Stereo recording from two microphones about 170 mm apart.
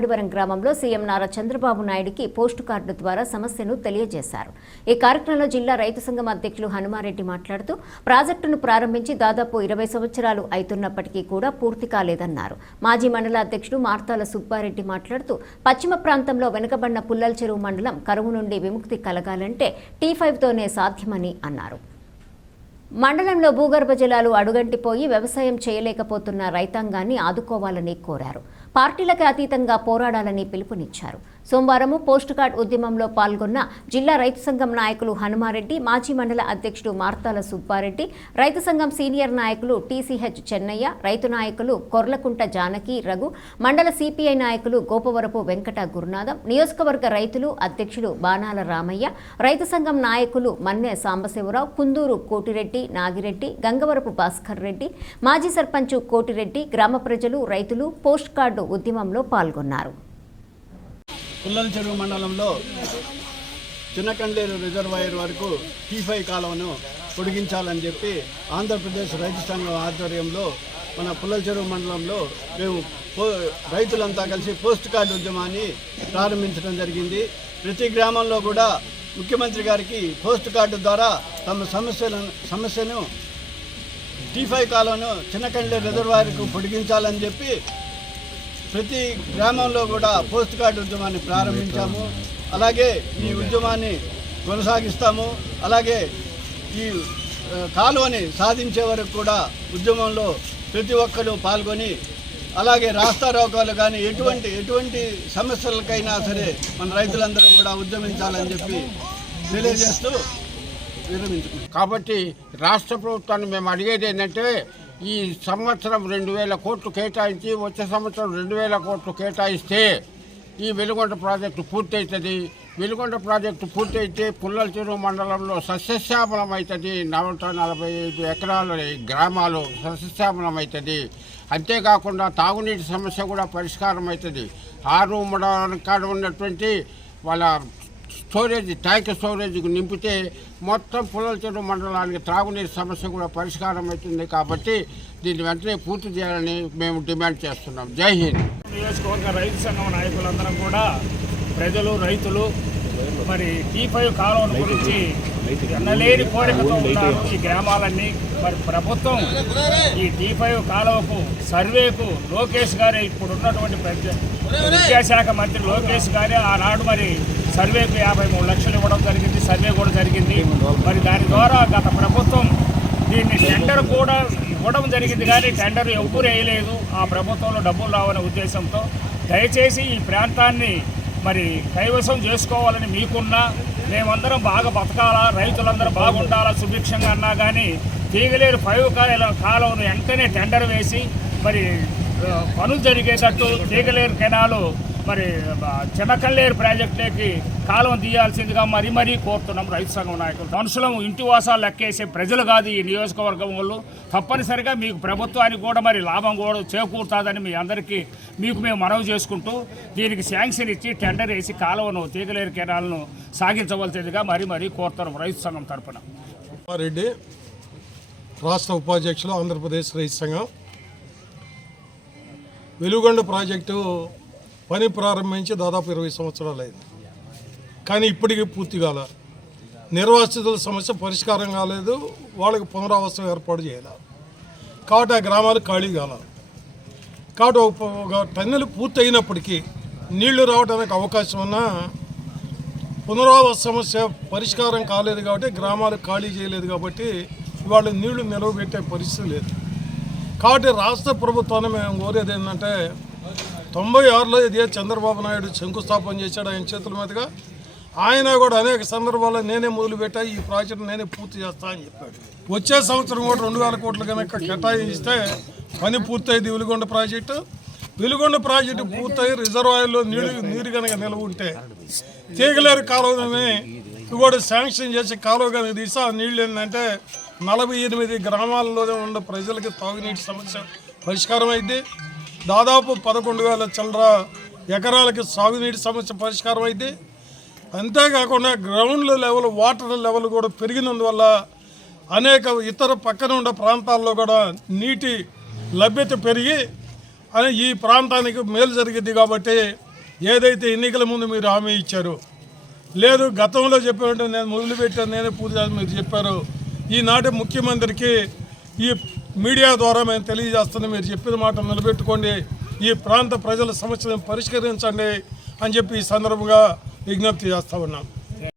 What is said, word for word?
వరం గ్రామంలో సీఎం నారా చంద్రబాబు నాయుడుకి పోస్టు కార్డు ద్వారా సమస్యను తెలియజేశారు. ఈ కార్యక్రమంలో జిల్లా రైతు సంఘం అధ్యక్షులు హనుమారెడ్డి మాట్లాడుతూ ప్రాజెక్టును ప్రారంభించి దాదాపు ఇరవై సంవత్సరాలు అవుతున్నప్పటికీ కూడా పూర్తి కాలేదన్నారు. మాజీ మండల అధ్యక్షుడు మార్తాల సుబ్బారెడ్డి మాట్లాడుతూ పశ్చిమ ప్రాంతంలో వెనుకబడిన పుల్లల చెరువు మండలం కరువు నుండి విముక్తి కలగాలంటే టీ ఫైవ్ తోనే సాధ్యమని అన్నారు. మండలంలో భూగర్భ జలాలు అడుగంటిపోయి వ్యవసాయం చేయలేకపోతున్న రైతాంగాన్ని ఆదుకోవాలని కోరారు. పార్టీలకు అతీతంగా పోరాడాలని పిలుపునిచ్చారు. సోమవారం పోస్ట్ కార్డ్ ఉద్యమంలో పాల్గొన్న జిల్లా రైతు సంఘం నాయకులు హనుమారెడ్డి, మాజీ మండల అధ్యక్షుడు మార్తాల సుబ్బారెడ్డి, రైతు సంఘం సీనియర్ నాయకులు టీసీహెచ్ చెన్నయ్య, రైతు నాయకులు కొర్లకుంట జానకి రఘు, మండల సిపిఐ నాయకులు గోపవరపు వెంకట గురునాథం, నియోజకవర్గ రైతులు అధ్యక్షుడు బాణాల రామయ్య, రైతు సంఘం నాయకులు మన్నె సాంబశివరావు, కుందూరు కోటిరెడ్డి, నాగిరెడ్డి, గంగవరపు భాస్కర్ రెడ్డి, మాజీ సర్పంచ్ కోటిరెడ్డి, గ్రామ ప్రజలు, రైతులు పోస్ట్ కార్డు ఉద్యమంలో పాల్గొన్నారు. పుల్లల చెరువు మండలంలో చిన్నకండేరు రిజర్వాయర్ వరకు టీ ఫైవ్ కాలువను పొడిగించాలని చెప్పి ఆంధ్రప్రదేశ్ రైతు సంఘం ఆధ్వర్యంలో మన పుల్లల చెరువు మండలంలో మేము రైతులంతా కలిసి పోస్ట్ కార్డు ఉద్యమాన్ని ప్రారంభించడం జరిగింది. ప్రతి గ్రామంలో కూడా ముఖ్యమంత్రి గారికి పోస్ట్ కార్డు ద్వారా తమ సమస్యలను సమస్యను టీ ఫైవ్ కాలువను చిన్నకండేరు రిజర్వాయర్కు పొడిగించాలని చెప్పి ప్రతి గ్రామంలో కూడా పోస్ట్ కార్డు ఉద్యమాన్ని ప్రారంభించాము. అలాగే ఈ ఉద్యమాన్ని కొనసాగిస్తాము. అలాగే ఈ కాలువని సాధించే వరకు కూడా ఉద్యమంలో ప్రతి ఒక్కరూ పాల్గొని అలాగే రాస్తా రోకోలు కానీ ఎటువంటి ఎటువంటి సమస్యలకైనా సరే మన రైతులందరూ కూడా ఉద్యమించాలని చెప్పి తెలియజేస్తూ విరమించుకుంటాం. కాబట్టి రాష్ట్ర ప్రభుత్వాన్ని మేము అడిగేది ఏంటంటే ఈ సంవత్సరం రెండు వేల కోట్లు కేటాయించి వచ్చే సంవత్సరం రెండు వేల కోట్లు కేటాయిస్తే ఈ వెలుగొండ ప్రాజెక్టు పూర్తవుతుంది. వెలుగొండ ప్రాజెక్టు పూర్తయితే పుల్లల చెరువు మండలంలో సస్యశ్యామలం అవుతుంది. నూట నలభై ఐదు ఎకరాల గ్రామాలు సస్యశ్యామలం అవుతుంది. అంతేకాకుండా తాగునీటి సమస్య కూడా పరిష్కారం అవుతుంది. ఆరు కాడ ఉన్నటువంటి వాళ్ళ స్టోరేజ్ ట్యాంక్ స్టోరేజ్కు నింపితే మొత్తం పుల్లల చెరువు మండలానికి త్రాగునీటి సమస్య కూడా పరిష్కారం అవుతుంది. కాబట్టి దీన్ని వెంటనే పూర్తి చేయాలని మేము డిమాండ్ చేస్తున్నాం. జై హింద్. నియోజకవర్గ రైతు సంఘం నాయకులందరం కూడా ప్రజలు, రైతులు మరి టీ ఫైవ్ కాలువల గురించి ఎన్నలేని కోరికతో ఉన్నారు ఈ గ్రామాలన్నీ. మరి ప్రభుత్వం ఈ టీ ఫైవ్ కాలువకు సర్వేకు లోకేష్ గారే ఇప్పుడు ఉన్నటువంటి విద్యాశాఖ మంత్రి లోకేష్ గారే ఆనాడు మరి సర్వేకు యాభై మూడు లక్షలు ఇవ్వడం జరిగింది. సర్వే కూడా జరిగింది. మరి దాని ద్వారా గత ప్రభుత్వం దీన్ని టెండర్ కూడా ఇవ్వడం జరిగింది. కానీ టెండర్ ఎవ్వరూ వేయలేదు. ఆ ప్రభుత్వంలో డబ్బులు రావనే ఉద్దేశంతో దయచేసి ఈ ప్రాంతాన్ని మరి కైవసం చేసుకోవాలని మీకున్నా, మేమందరం బాగా బతకాలా, రైతులందరూ బాగుండాలా సుభిక్షంగా అన్నా కానీ తీగలేరు ఫైవ్ కాలం వెంటనే టెండర్ వేసి మరి పనులు జరిగేటట్టు తీగలేరు కెనాలు మరి చిన్నకల్లేరు ప్రాజెక్టులోకి కాలువ తీయాల్సిందిగా మరీ మరీ కోరుతున్నాం రైతు సంఘం నాయకులు. మనుషులను ఇంటి వాసాలు లెక్కేసే ప్రజలు కాదు ఈ నియోజకవర్గం వాళ్ళు. తప్పనిసరిగా మీకు ప్రభుత్వానికి కూడా మరి లాభం కూడా చేకూరుతుందని మీ అందరికీ మీకు మేము మనవి చేసుకుంటూ దీనికి శాంక్షన్ ఇచ్చి టెండర్ వేసి కాలువను తీగలేరు కెనాల్ను సాగించవలసిందిగా మరీ మరీ కోరుతున్నాం రైతు సంఘం తరఫున. రెడ్డి రాష్ట్ర ఉపాధ్యక్షులు ఆంధ్రప్రదేశ్ రైతు సంఘం. వెలుగొండ ప్రాజెక్టు పని ప్రారంభించి దాదాపు ఇరవై సంవత్సరాలు అయింది, కానీ ఇప్పటికీ పూర్తి కాల. నిర్వాసితుల సమస్య పరిష్కారం కాలేదు, వాళ్ళకి పునరావాసం ఏర్పాటు చేయాలి కాబట్టి ఆ గ్రామాలు ఖాళీ కాల. కాబట్టి ఒక టన్నులు పూర్తి అయినప్పటికీ నీళ్లు రావడానికి అవకాశం ఉన్నా పునరావాస సమస్య పరిష్కారం కాలేదు కాబట్టి గ్రామాలు ఖాళీ చేయలేదు కాబట్టి ఇవాళ నీళ్లు నిలవబెట్టే పరిస్థితి లేదు. కాబట్టి రాష్ట్ర ప్రభుత్వాన్ని మేము కోరేది ఏంటంటే తొంభై ఆరులో ఇదే చంద్రబాబు నాయుడు శంకుస్థాపన చేశాడు ఆయన చేతుల మీదుగా. ఆయన కూడా అనేక సందర్భాల్లో నేనే మొదలుపెట్టా ఈ ప్రాజెక్టు నేనే పూర్తి చేస్తా అని చెప్పాడు. వచ్చే సంవత్సరం కూడా రెండు వేల కోట్లు కనుక కేటాయిస్తే పని పూర్తయింది వెలుగొండ ప్రాజెక్టు. వెలుగొండ ప్రాజెక్టు పూర్తయి రిజర్వాయర్లో నీరు నీరు కనుక నిలవ ఉంటే తీగలేరు కాలువని కూడా శాంక్షన్ చేసి కాలువ కనుక తీసి ఆ నీళ్ళు ఏంటంటే నలభై ఎనిమిది గ్రామాల్లోనే ఉన్న ప్రజలకి తాగునీటి సమస్య పరిష్కారం అయింది. దాదాపు పదకొండు వేల చిల్లర ఎకరాలకి సాగునీటి సమస్య పరిష్కారం అయింది. అంతేకాకుండా గ్రౌండ్ లెవెల్ వాటర్ లెవెల్ కూడా పెరిగినందువల్ల అనేక ఇతర పక్కన ఉన్న ప్రాంతాల్లో కూడా నీటి లభ్యత పెరిగి అని ఈ ప్రాంతానికి మేలు జరిగింది. కాబట్టి ఏదైతే ఎన్నికల ముందు మీరు హామీ ఇచ్చారో లేదు గతంలో చెప్పినట్టు నేను మొదలుపెట్టాను నేనే పూర్తి చేసి మీరు చెప్పారు, ఈనాటి ముఖ్యమంత్రికి ఈ మీడియా ద్వారా మేము తెలియజేస్తున్నాం, మీరు చెప్పిన మాట నిలబెట్టుకోండి, ఈ ప్రాంత ప్రజల సమస్యలను పరిష్కరించండి అని చెప్పి ఈ సందర్భంగా విజ్ఞప్తి చేస్తూ ఉన్నాం.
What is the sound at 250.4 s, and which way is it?
A man's voice, centre (ahead or behind).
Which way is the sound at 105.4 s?
5° left (ahead or behind).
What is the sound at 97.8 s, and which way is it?
Speech, centre (ahead or behind).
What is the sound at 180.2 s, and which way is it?
A man's voice, 10° left (ahead or behind).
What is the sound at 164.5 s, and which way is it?
Speech, 30° left (ahead or behind).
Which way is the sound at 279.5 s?
5° right (ahead or behind).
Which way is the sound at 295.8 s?
5° right (ahead or behind).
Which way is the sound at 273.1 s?
5° left (ahead or behind).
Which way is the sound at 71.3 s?
5° left (ahead or behind).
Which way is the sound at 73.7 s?
5° left (ahead or behind).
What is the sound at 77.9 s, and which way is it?
Speech, centre (ahead or behind).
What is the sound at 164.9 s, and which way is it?
Speech, 5° left (ahead or behind).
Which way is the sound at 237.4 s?
5° left (ahead or behind).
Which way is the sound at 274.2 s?
10° left (ahead or behind).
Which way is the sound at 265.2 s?
30° left (ahead or behind).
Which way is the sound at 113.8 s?
5° left (ahead or behind).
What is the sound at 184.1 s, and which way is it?
A man's voice, 10° left (ahead or behind).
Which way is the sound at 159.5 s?
30° left (ahead or behind).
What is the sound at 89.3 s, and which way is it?
Speech, centre (ahead or behind).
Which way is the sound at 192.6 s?
5° left (ahead or behind).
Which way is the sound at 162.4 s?
5° left (ahead or behind).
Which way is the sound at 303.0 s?
10° left (ahead or behind).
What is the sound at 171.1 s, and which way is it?
A man's voice, 5° left (ahead or behind).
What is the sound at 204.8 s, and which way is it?
Speech, 10° left (ahead or behind).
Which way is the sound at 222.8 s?
5° left (ahead or behind).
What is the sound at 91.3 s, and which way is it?
Speech, 5° left (ahead or behind).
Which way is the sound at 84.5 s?
5° right (ahead or behind).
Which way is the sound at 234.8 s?
10° left (ahead or behind).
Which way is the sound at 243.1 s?
5° left (ahead or behind).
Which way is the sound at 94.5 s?
Centre (ahead or behind).